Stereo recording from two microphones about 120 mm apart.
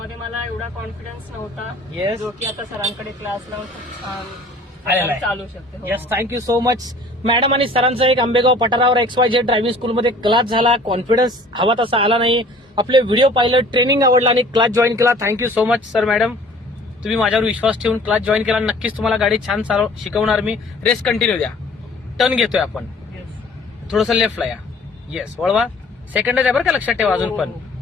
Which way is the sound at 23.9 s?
Centre (ahead or behind).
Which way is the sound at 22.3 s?
10° right (ahead or behind).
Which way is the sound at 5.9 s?
20° right (ahead or behind).